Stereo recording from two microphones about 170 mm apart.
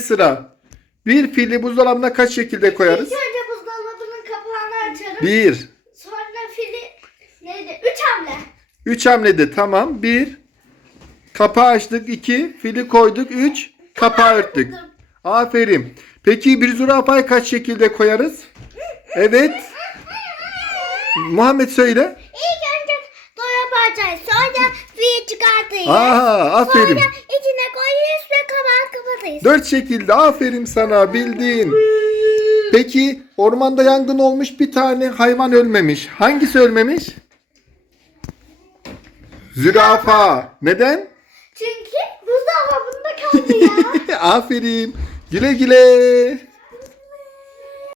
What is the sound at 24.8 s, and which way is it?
Child singing, 45° right (ahead or behind).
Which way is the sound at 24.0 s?
35° right (ahead or behind).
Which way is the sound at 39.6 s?
Centre (ahead or behind).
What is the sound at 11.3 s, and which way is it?
Speech, centre (ahead or behind).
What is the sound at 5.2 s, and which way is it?
A man's voice, centre (ahead or behind).